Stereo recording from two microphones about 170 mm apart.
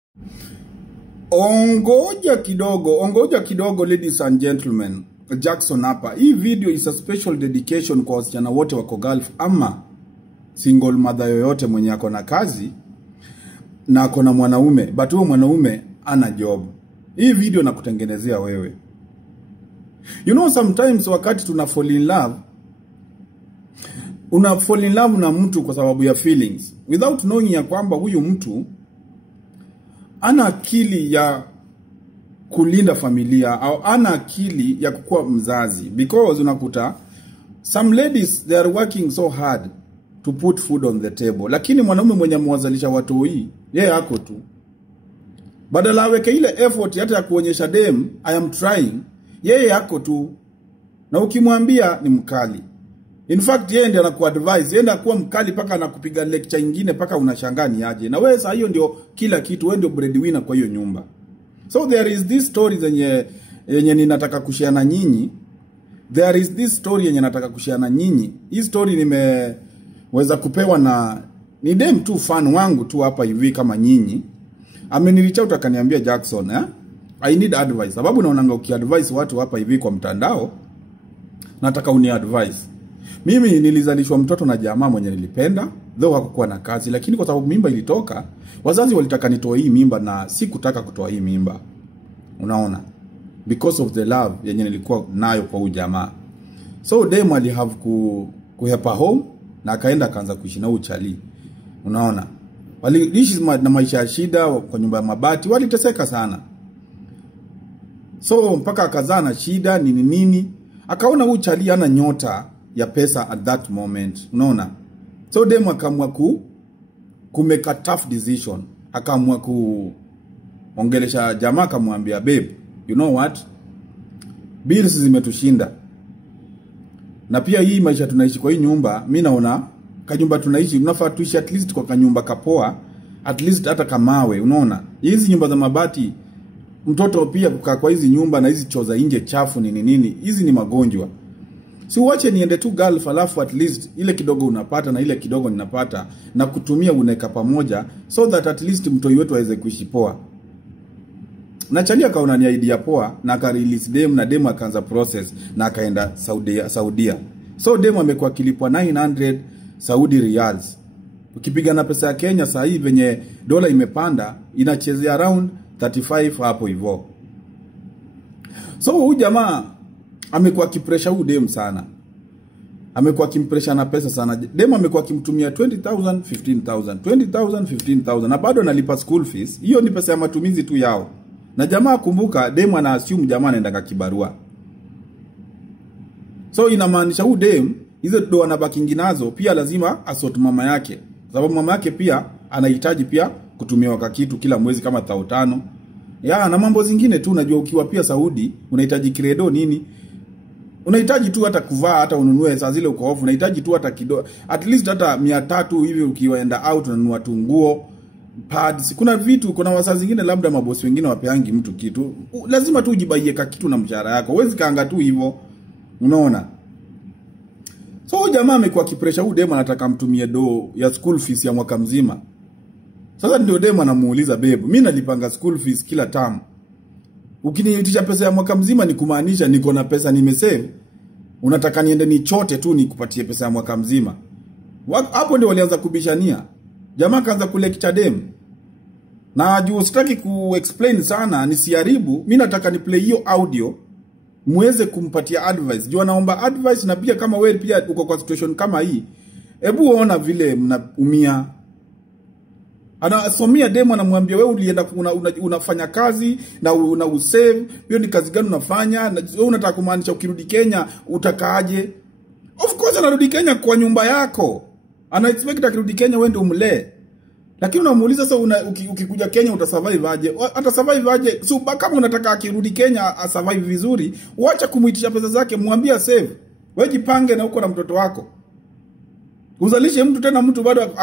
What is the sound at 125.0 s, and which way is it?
Speech, 30° left (ahead or behind).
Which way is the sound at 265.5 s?
10° left (ahead or behind).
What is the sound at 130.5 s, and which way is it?
Speech, 30° left (ahead or behind).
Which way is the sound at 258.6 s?
30° left (ahead or behind).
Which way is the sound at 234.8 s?
30° left (ahead or behind).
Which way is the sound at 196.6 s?
15° left (ahead or behind).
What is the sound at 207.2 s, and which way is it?
Speech, 10° left (ahead or behind).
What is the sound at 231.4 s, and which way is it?
A man's voice, 30° left (ahead or behind).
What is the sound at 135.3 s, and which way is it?
Speech, 35° left (ahead or behind).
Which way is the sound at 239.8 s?
30° left (ahead or behind).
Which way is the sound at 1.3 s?
30° left (ahead or behind).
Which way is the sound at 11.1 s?
25° left (ahead or behind).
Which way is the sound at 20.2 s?
10° left (ahead or behind).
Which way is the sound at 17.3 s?
30° left (ahead or behind).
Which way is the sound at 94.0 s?
30° left (ahead or behind).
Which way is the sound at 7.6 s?
30° left (ahead or behind).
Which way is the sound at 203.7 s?
30° left (ahead or behind).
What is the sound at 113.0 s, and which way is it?
Speech, 30° left (ahead or behind).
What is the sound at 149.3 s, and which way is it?
A man's voice, 10° left (ahead or behind).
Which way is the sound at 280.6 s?
30° left (ahead or behind).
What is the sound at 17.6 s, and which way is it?
A man's voice, 10° left (ahead or behind).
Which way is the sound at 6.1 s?
30° left (ahead or behind).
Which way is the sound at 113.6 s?
15° left (ahead or behind).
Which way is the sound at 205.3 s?
30° left (ahead or behind).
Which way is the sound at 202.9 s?
10° left (ahead or behind).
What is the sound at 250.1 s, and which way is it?
A man's voice, 30° left (ahead or behind).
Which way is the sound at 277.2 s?
10° left (ahead or behind).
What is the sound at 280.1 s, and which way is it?
Speech, 15° left (ahead or behind).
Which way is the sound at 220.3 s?
30° left (ahead or behind).